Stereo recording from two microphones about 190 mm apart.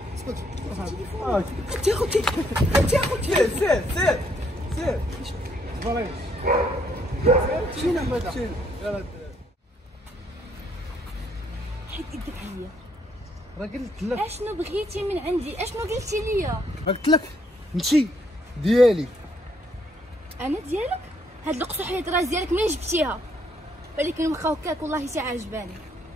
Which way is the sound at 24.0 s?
15° right (ahead or behind).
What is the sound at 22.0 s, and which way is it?
Speech, 15° right (ahead or behind).